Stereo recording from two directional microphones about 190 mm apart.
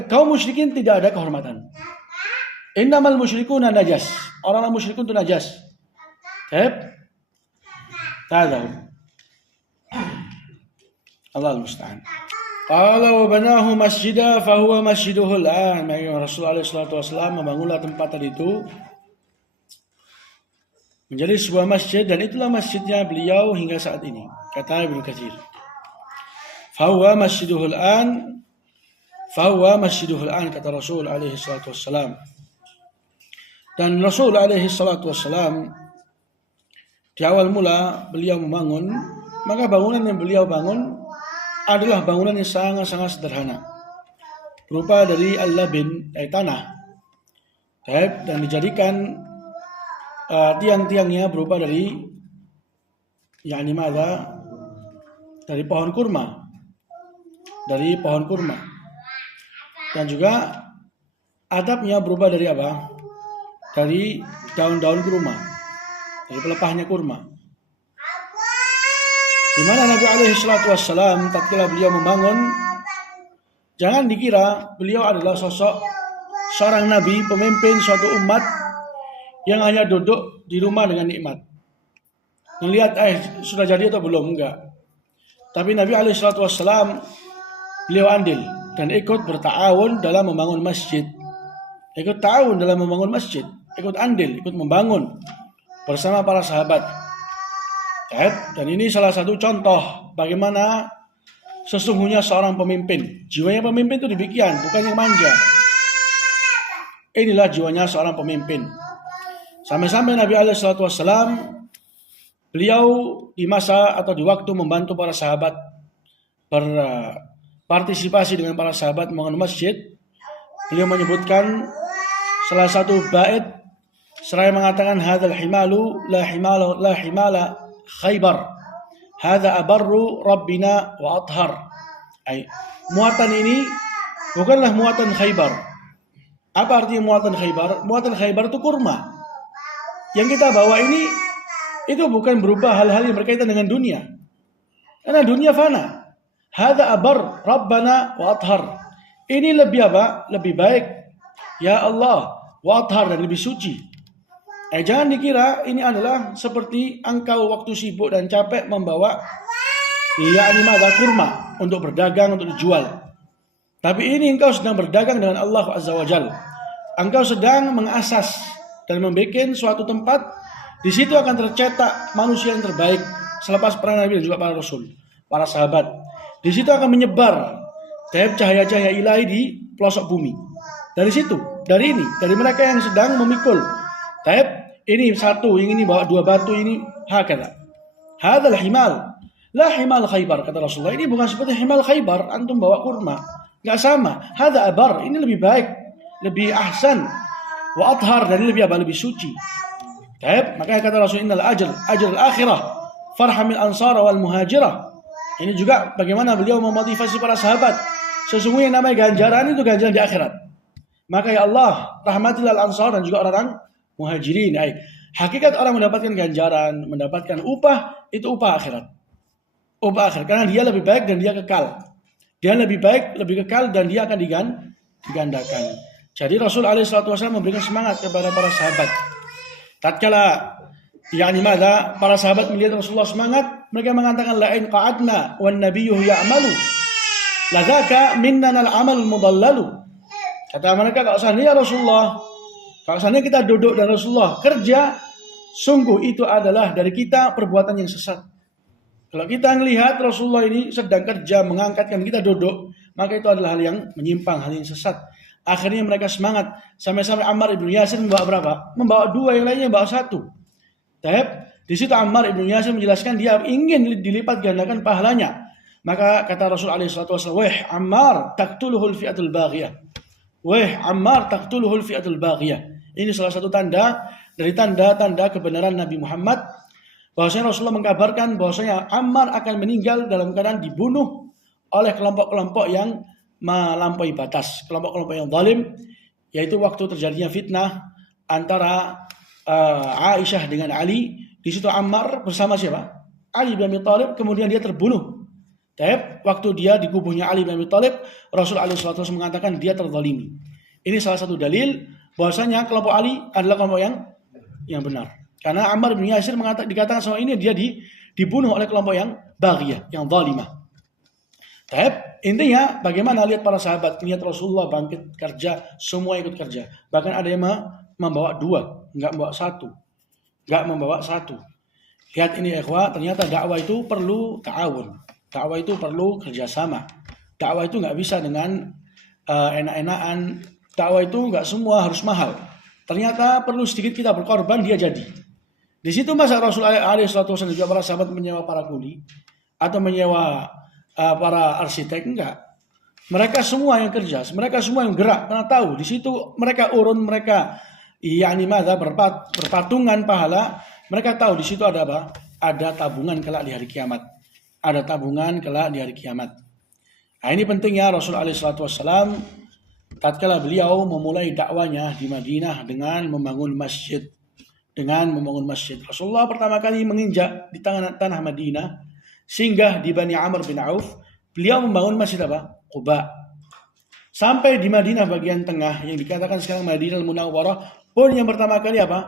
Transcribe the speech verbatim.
kaum musyrikin tidak ada kehormatan. Innamal musyrikuna najas. Orang-orang musyrikun itu najas. Baik. Tahu. Allah musta'an. Qala wa banahu masjida fa huwa masjiduhul an. Rasulullah sallallahu alaihi wasallam membangunlah tempat tadi itu menjadi sebuah masjid dan itulah masjidnya beliau hingga saat ini. Kata Ibnu Katsir. Fa huwa masjiduhul an. Fa huwa masjiduhul an kata Rasul alaihi salatu wasallam. Dan Rasul alaihi salatu wassalam di awal mula beliau membangun, maka bangunan yang beliau bangun adalah bangunan yang sangat-sangat sederhana, berupa dari al-labin, dari tanah, dan dijadikan uh, tiang-tiangnya berupa dari yakni madza, dari pohon kurma, dari pohon kurma, dan juga atapnya berupa dari apa? Dari daun-daun kurma, dari pelepahnya kurma. Di mana Nabi alaihi salatu wassalam tatkala beliau membangun, jangan dikira beliau adalah sosok seorang nabi, pemimpin suatu umat yang hanya duduk di rumah dengan nikmat. Melihat eh sudah jadi atau belum, enggak. Tapi Nabi alaihi salatu wassalam beliau andil dan ikut berta'awun dalam membangun masjid. Ikut ta'awun dalam membangun masjid. Ikut andil, ikut membangun bersama para sahabat. Dan ini salah satu contoh bagaimana sesungguhnya seorang pemimpin. Jiwanya pemimpin itu demikian, bukan yang manja. Inilah jiwanya seorang pemimpin. Sampai-sampai Nabi alaihi salatu wassalam beliau di masa atau di waktu membantu para sahabat berpartisipasi dengan para sahabat membangun masjid, beliau menyebutkan salah satu bait seraya mengatakan hadzal himalu la himala la himala Khaybar. Hadza abarru rabbina wa athhar. Ay, muatan ini bukanlah muatan Khaybar. Apa artinya muatan Khaybar? Muatan Khaybar itu kurma. Yang kita bawa ini itu bukan berupa hal-hal yang berkaitan dengan dunia. Karena dunia fana. Hadza abar rabbana wa athhar. Ini lebih apa? Lebih baik. Ya Allah, wa athhar, dan lebih suci. Eh, jangan dikira ini adalah seperti engkau waktu sibuk dan capek membawa yakni madza kurma untuk berdagang, untuk dijual. Tapi ini engkau sedang berdagang dengan Allah Azza wa Jalla. Engkau sedang mengasas dan membuat suatu tempat, di situ akan tercetak manusia yang terbaik selepas para nabi dan juga para rasul, para sahabat. Di situ akan menyebar cahaya-cahaya ilahi di pelosok bumi. Dari situ, dari ini, dari mereka yang sedang memikul. Taib ini satu, yang ini bawa dua batu, ini hakala. Hadzal himal, la himal Khaybar kata Rasulullah. Ini bukan seperti himal Khaybar, antum bawa kurma. Enggak sama. Hadza abar, ini lebih baik, lebih ahsan, wa athhar, dan ini lebih apa? Lebih suci. Taib, maka kata Rasul innal ajr ajr al-akhirah farham al-ansar wal muhajirah. Ini juga bagaimana beliau memotivasi para sahabat. Sesungguhnya namanya ganjaran itu ganjaran di akhirat. Maka ya Allah, rahmatilah al-ansar dan juga orang-orang muhajirin. Ay, hakikat orang mendapatkan ganjaran, mendapatkan upah, itu upah akhirat. Upah akhirat. Karena dia lebih baik dan dia kekal. Dia lebih baik, lebih kekal dan dia akan digandakan. Jadi Rasul alaihi salatu wasallam memberikan semangat kepada para sahabat. Tatkala yakni mada para sahabat melihat Rasulullah semangat, mereka mengatakan la in qa'adna wan nabiyyu ya'malu ladzaka minnana al-amal mudallalu. Kata mereka, kalau seandainya Rasulullah, kalau seandainya kita duduk dan Rasulullah kerja, sungguh itu adalah dari kita perbuatan yang sesat. Kalau kita melihat Rasulullah ini sedang kerja mengangkatkan kita duduk, maka itu adalah hal yang menyimpang, hal yang sesat. Akhirnya mereka semangat. Sampai-sampai Ammar ibn Yasir membawa berapa? Membawa dua, yang lainnya membawa satu. Tahap. Di situ Ammar ibn Yasir menjelaskan dia ingin dilipat gandakan pahalanya. Maka kata Rasul alaihi salatu wasallam, "Wah Ammar, taqtuluhul fi'atul baghiyah." Wah Ammar, taqtuluhul fi'atul baghiyah. Ini salah satu tanda dari tanda-tanda kebenaran Nabi Muhammad, bahwasanya Rasulullah mengkabarkan bahwasanya Ammar akan meninggal dalam keadaan dibunuh oleh kelompok-kelompok yang melampaui batas, kelompok-kelompok yang zalim, yaitu waktu terjadinya fitnah antara uh, Aisyah dengan Ali. Di situ Ammar bersama siapa? Ali bin Abi Thalib, kemudian dia terbunuh. Tapi waktu dia di kubuhnya Ali bin Abi Thalib, Rasul alaihi salatu wasallam mengatakan dia terzalimi. Ini salah satu dalil bahwasanya kelompok Ali adalah kelompok yang yang benar. Karena Ammar bin Yasir mengatakan dikatakan sama ini dia di, dibunuh oleh kelompok yang baghiyah, yang zalimah. Tapi intinya bagaimana lihat para sahabat, lihat Rasulullah bangkit kerja, semua ikut kerja. Bahkan ada yang membawa dua, enggak membawa satu. Enggak membawa satu. Lihat ini ikhwah, ternyata dakwah itu perlu ta'awun. Dakwah itu perlu kerjasama. Dakwah itu enggak bisa dengan uh, enak-enakan. Dakwah itu enggak semua harus mahal. Ternyata perlu sedikit kita berkorban, dia jadi. Di situ masa Rasul alaihi salatu wasallam juga para sahabat menyewa para kuli atau menyewa uh, para arsitek, enggak. Mereka semua yang kerja, mereka semua yang gerak, karena tahu di situ mereka urun, mereka yakni madza berpat, berpatungan pahala. Mereka tahu di situ ada apa? Ada tabungan kelak di hari kiamat. Ada tabungan kelak di hari kiamat. Nah, ini pentingnya Rasul alaihi salatu wasallam tatkala beliau memulai dakwanya di Madinah dengan membangun masjid. Dengan membangun masjid. Rasulullah pertama kali menginjak di tanah, tanah Madinah, singgah di Bani Amr bin Auf, beliau membangun masjid apa? Quba. Sampai di Madinah bagian tengah yang dikatakan sekarang Madinah Al-Munawwarah, pun yang pertama kali apa?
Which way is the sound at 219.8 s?
35° left (ahead or behind).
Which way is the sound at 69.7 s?
40° left (ahead or behind).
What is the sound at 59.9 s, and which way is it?
Speech, 40° left (ahead or behind).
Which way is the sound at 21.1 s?
40° left (ahead or behind).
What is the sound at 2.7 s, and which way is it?
A child's voice, 30° left (ahead or behind).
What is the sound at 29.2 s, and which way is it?
A man's voice, 40° left (ahead or behind).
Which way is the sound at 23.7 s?
40° left (ahead or behind).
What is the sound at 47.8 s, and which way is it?
Speech, 40° left (ahead or behind).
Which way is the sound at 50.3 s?
40° left (ahead or behind).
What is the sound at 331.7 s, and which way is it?
Speech, 35° left (ahead or behind).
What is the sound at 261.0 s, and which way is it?
A man's voice, 35° left (ahead or behind).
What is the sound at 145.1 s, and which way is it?
Speech, 40° left (ahead or behind).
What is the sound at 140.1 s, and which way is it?
A man's voice, 40° left (ahead or behind).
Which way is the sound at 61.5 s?
40° left (ahead or behind).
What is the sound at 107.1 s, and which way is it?
A man's voice, 40° left (ahead or behind).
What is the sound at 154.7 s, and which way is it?
Speech, 40° left (ahead or behind).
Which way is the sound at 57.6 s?
40° left (ahead or behind).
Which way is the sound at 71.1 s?
40° left (ahead or behind).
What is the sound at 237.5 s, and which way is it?
A man's voice, 40° left (ahead or behind).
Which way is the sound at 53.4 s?
40° left (ahead or behind).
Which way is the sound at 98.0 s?
40° left (ahead or behind).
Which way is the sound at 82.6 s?
40° left (ahead or behind).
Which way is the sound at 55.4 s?
40° left (ahead or behind).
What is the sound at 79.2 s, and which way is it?
A man's voice, 40° left (ahead or behind).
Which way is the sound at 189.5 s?
35° left (ahead or behind).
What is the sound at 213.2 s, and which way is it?
A man's voice, 35° left (ahead or behind).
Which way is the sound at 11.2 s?
35° left (ahead or behind).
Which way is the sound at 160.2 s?
40° left (ahead or behind).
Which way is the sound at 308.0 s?
40° left (ahead or behind).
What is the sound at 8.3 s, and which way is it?
Speech, 35° left (ahead or behind).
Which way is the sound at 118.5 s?
40° left (ahead or behind).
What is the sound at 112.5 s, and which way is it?
A man's voice, 40° left (ahead or behind).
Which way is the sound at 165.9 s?
40° left (ahead or behind).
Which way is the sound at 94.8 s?
40° left (ahead or behind).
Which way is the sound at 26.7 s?
40° left (ahead or behind).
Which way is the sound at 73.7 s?
40° left (ahead or behind).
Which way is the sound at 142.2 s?
35° left (ahead or behind).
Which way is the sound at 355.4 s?
40° left (ahead or behind).